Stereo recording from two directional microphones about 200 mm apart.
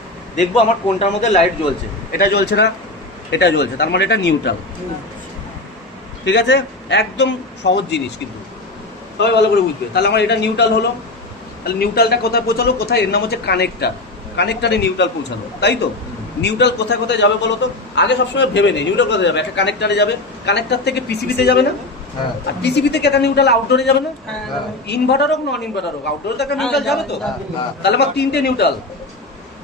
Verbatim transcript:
দেখবো আমার কোনটার মধ্যে লাইট জ্বলছে। এটা জ্বলছে না, এটা জ্বলছে, তার মানে এটা নিউট্রাল। ঠিক আছে, একদম সহজ জিনিস, কিন্তু সবাই ভালো করে বুঝবে। তাহলে আমার এটা নিউট্রাল হলো, তাহলে নিউট্রালটা কোথায় পৌঁছালো? কোথায়? এর নাম হচ্ছে কানেক্টার। কানেক্টারে নিউট্রাল পৌঁছালো, তাই তো? নিউট্রাল কোথায় কোথায় যাবে বলো তো? আগে সবসময় ভেবে নেই নিউট্রাল কোথায় যাবে। একটা কানেক্টারে যাবে, কানেক্টার থেকে পিসিবিতে যাবে না, আর পিসিবি থেকে একটা নিউট্রাল আউটডোরে যাবে না। ইনভার্টার হোক নন ইনভার্টার হোক, আউটডোরে তো একটা নিউট্রাল যাবে তো। তাহলে আমার তিনটে নিউট্রাল,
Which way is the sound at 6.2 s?
60° left (ahead or behind).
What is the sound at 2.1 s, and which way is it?
A man's voice, 50° left (ahead or behind).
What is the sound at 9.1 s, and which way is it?
A man's voice, 60° left (ahead or behind).